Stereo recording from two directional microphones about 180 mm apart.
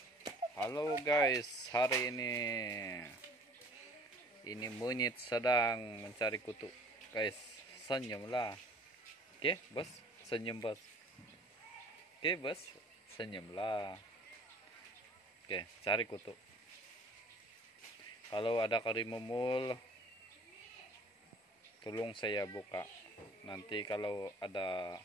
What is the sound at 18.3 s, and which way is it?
Speech, 30° left (ahead or behind).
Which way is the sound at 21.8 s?
25° left (ahead or behind).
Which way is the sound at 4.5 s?
20° left (ahead or behind).